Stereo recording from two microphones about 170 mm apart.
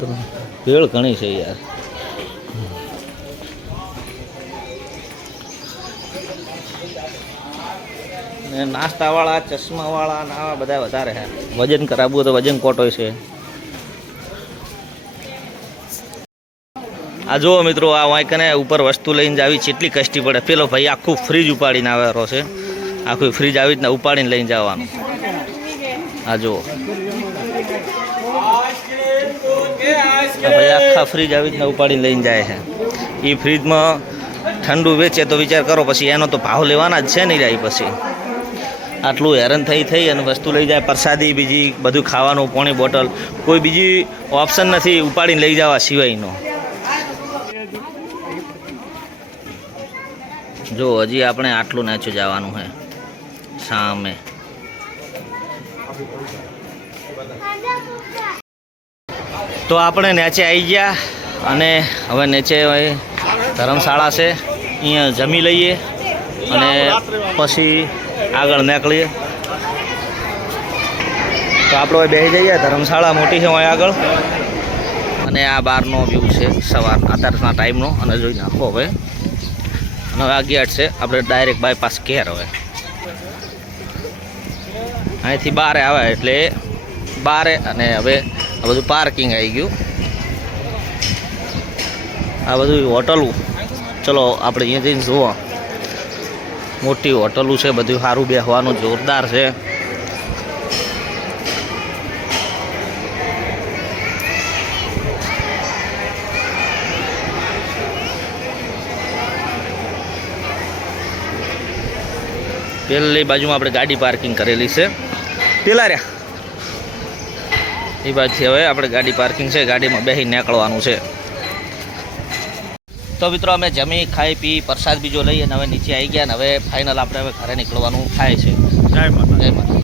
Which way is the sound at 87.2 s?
5° right (ahead or behind).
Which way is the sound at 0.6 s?
30° left (ahead or behind).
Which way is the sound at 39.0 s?
Centre (ahead or behind).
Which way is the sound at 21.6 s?
Centre (ahead or behind).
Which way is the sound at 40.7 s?
35° right (ahead or behind).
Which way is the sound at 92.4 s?
10° right (ahead or behind).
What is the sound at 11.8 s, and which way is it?
Speech, 10° left (ahead or behind).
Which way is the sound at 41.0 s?
15° right (ahead or behind).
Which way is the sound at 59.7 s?
Centre (ahead or behind).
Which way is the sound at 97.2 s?
Centre (ahead or behind).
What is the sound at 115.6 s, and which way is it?
Speech, 10° right (ahead or behind).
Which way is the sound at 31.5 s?
35° right (ahead or behind).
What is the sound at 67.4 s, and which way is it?
Speech, 20° right (ahead or behind).